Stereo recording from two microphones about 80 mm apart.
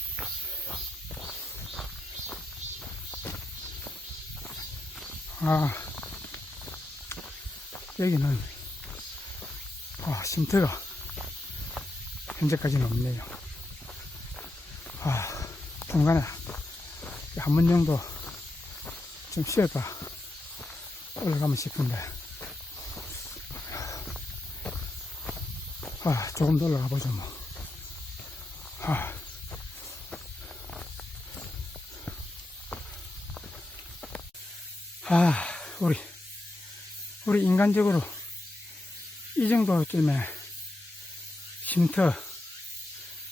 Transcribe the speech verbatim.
아, 여기는 아, 쉼터가 현재까지는 없네요. 아, 중간에 한 번 정도 좀 쉬었다 올라가면 싶은데, 아, 조금 더 올라가 보죠 뭐. 아, 아, 우리 우리 인간적으로 이 정도쯤에 쉼터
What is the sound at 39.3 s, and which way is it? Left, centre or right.
Speech, left.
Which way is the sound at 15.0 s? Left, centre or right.
Left.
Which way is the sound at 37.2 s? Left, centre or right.
Left.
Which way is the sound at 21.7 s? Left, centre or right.
Left.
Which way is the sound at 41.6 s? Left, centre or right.
Centre.